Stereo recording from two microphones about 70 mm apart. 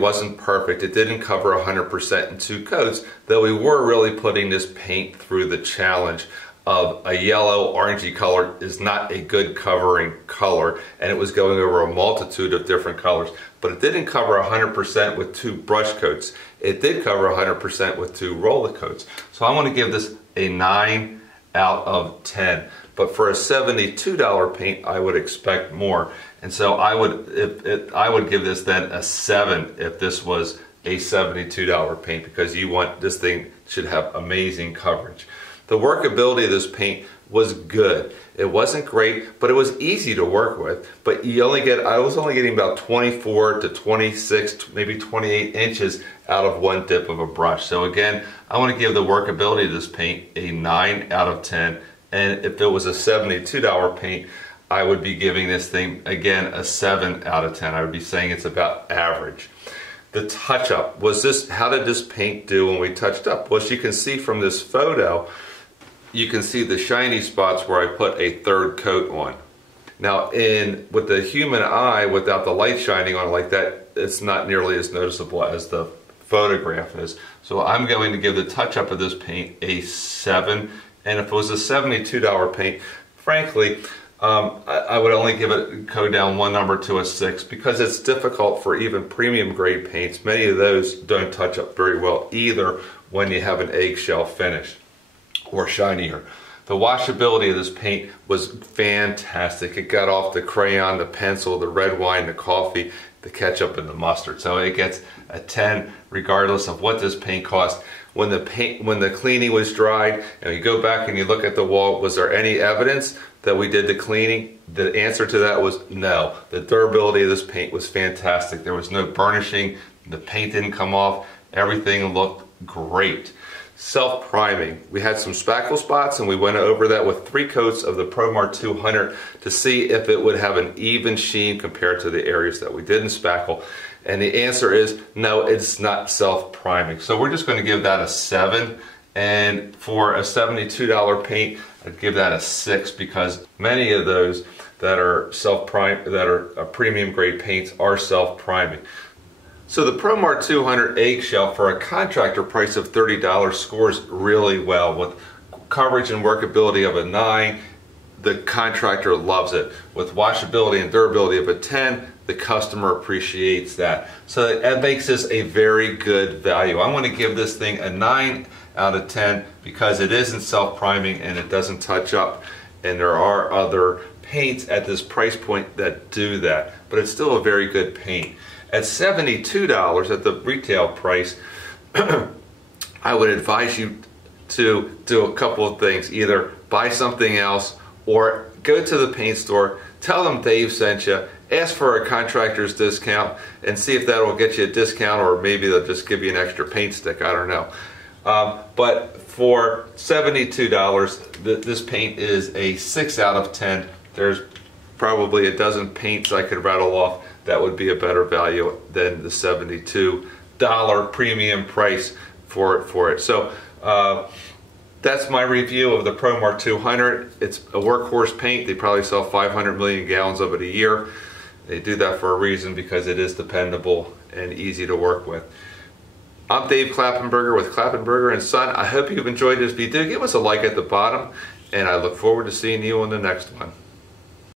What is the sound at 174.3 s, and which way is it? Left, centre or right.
Speech, centre.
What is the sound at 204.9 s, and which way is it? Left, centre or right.
Speech, right.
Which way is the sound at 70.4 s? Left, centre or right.
Right.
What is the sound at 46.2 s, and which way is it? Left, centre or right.
Speech, right.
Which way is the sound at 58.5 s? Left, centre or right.
Right.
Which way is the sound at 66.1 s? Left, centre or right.
Centre.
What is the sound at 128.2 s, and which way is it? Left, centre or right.
Speech, centre.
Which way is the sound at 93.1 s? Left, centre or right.
Centre.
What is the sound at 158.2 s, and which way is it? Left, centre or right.
Speech, right.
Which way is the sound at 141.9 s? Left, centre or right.
Centre.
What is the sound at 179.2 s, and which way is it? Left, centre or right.
Speech, right.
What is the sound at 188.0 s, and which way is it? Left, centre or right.
Speech, centre.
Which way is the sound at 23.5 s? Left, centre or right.
Right.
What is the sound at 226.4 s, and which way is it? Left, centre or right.
Speech, right.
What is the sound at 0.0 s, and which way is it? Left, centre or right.
Speech, right.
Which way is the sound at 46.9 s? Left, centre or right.
Centre.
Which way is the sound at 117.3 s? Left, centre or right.
Right.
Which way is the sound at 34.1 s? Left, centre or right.
Centre.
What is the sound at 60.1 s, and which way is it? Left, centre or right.
Speech, right.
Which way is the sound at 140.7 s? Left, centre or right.
Right.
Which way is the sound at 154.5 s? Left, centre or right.
Centre.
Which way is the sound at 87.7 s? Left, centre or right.
Right.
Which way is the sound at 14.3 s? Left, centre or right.
Centre.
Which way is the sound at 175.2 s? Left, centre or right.
Right.